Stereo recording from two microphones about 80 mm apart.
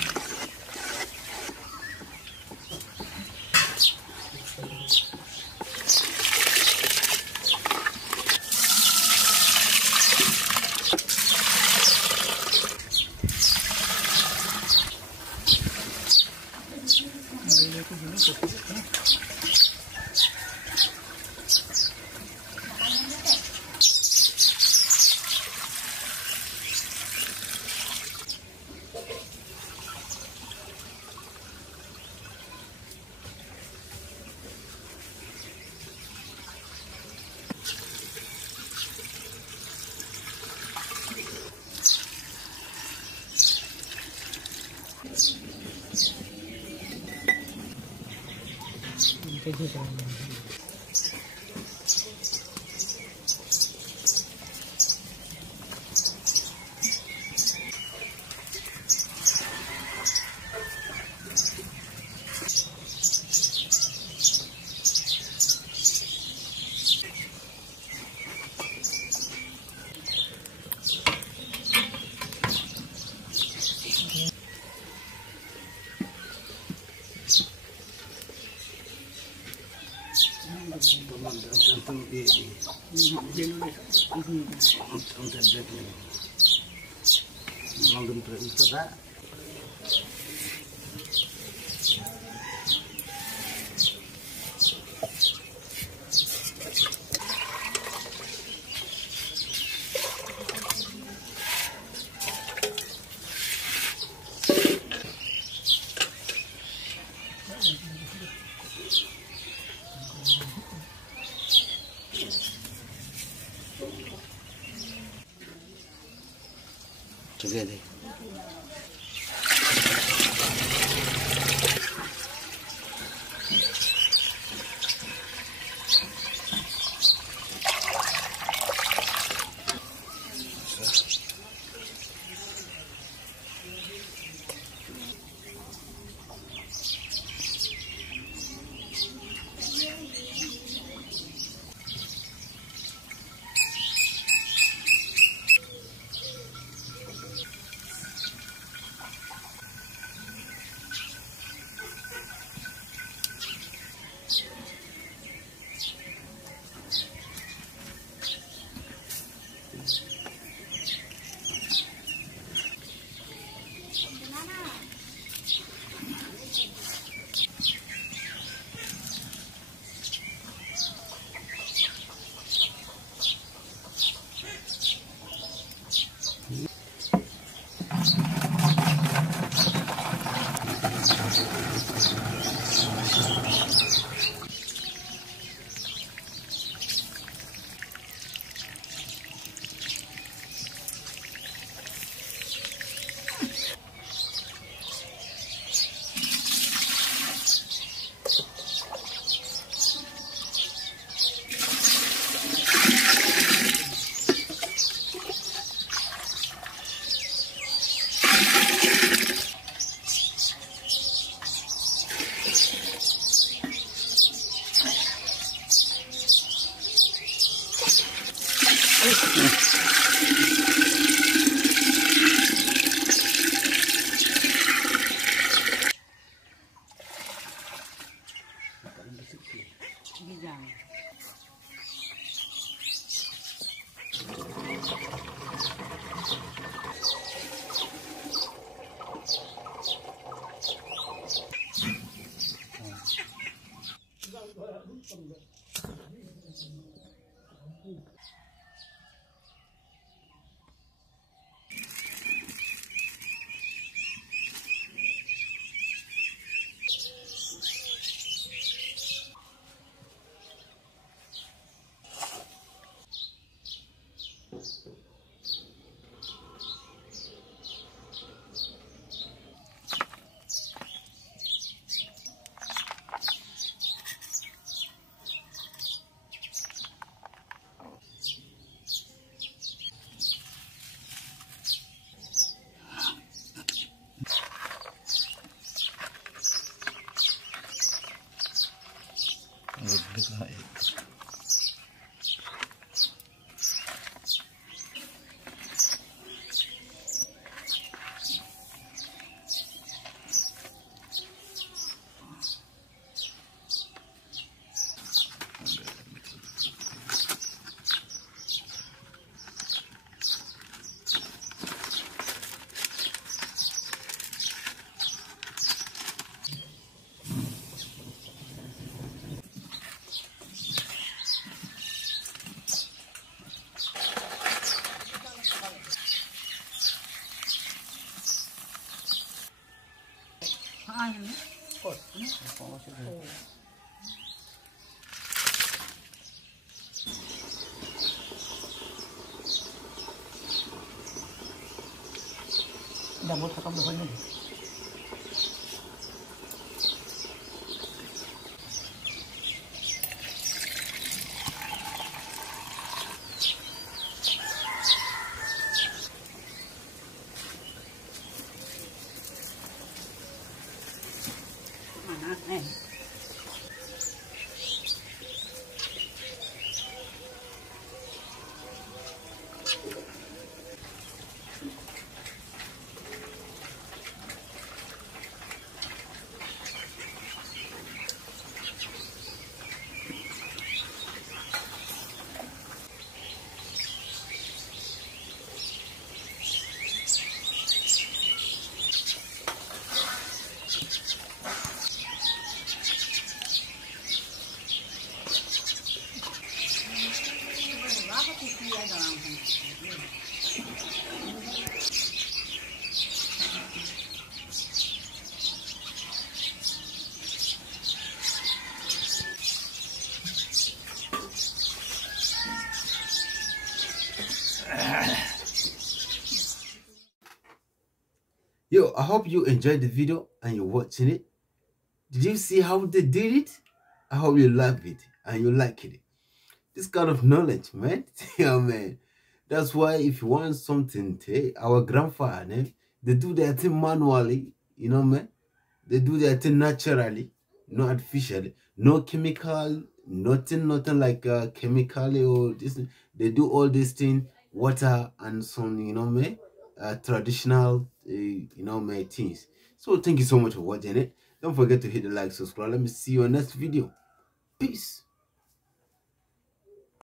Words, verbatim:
together. Kos, ini apa maksudnya? Dah mau takam dah ni. Eh. Yo, I hope you enjoyed the video and you're watching it. Did you see how they did it? I hope you love it and you like it. This kind of knowledge, man. Yeah, man. That's why if you want something, hey, our grandfather, man, they do their thing manually, you know, man. They do their thing naturally, not artificially. No chemical, nothing, nothing like uh, chemically or this. They do all these things, water and some, you know, man, uh, traditional, uh, you know, my things. So thank you so much for watching it. Don't forget to hit the like, subscribe. Let me see you on next video. Peace.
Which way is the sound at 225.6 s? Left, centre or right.
Centre.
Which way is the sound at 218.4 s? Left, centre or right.
Centre.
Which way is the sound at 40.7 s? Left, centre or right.
Centre.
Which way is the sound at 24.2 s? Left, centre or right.
Centre.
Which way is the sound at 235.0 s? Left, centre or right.
Centre.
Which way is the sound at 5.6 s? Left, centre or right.
Centre.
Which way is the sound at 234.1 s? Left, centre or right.
Centre.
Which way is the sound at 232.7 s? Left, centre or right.
Left.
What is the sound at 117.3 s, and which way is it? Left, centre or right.
A man's voice, centre.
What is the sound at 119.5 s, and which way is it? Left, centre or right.
Water, centre.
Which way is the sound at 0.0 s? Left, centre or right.
Centre.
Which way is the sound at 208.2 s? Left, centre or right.
Centre.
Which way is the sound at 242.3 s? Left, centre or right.
Left.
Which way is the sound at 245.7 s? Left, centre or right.
Centre.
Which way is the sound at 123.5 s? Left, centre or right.
Right.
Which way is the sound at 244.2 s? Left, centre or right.
Centre.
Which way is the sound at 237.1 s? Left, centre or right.
Centre.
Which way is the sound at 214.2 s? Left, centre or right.
Right.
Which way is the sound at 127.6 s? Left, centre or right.
Centre.